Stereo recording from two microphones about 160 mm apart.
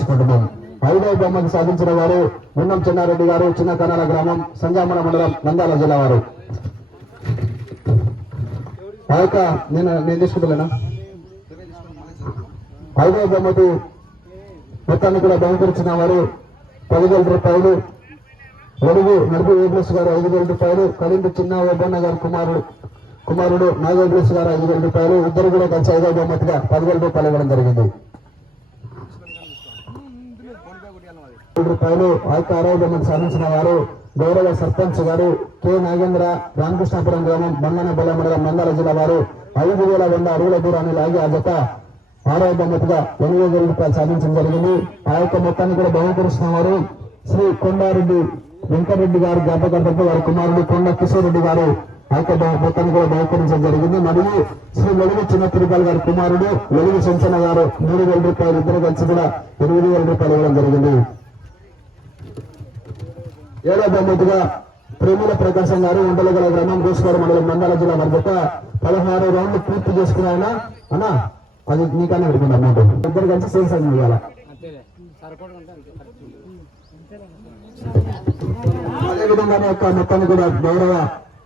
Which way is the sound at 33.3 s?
30° left (ahead or behind).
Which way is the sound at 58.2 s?
Centre (ahead or behind).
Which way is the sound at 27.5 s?
30° left (ahead or behind).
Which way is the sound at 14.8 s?
30° left (ahead or behind).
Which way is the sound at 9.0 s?
30° left (ahead or behind).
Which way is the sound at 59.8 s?
20° left (ahead or behind).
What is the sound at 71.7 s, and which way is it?
Speech, 20° left (ahead or behind).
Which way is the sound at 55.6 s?
20° left (ahead or behind).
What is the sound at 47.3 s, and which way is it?
Speech, centre (ahead or behind).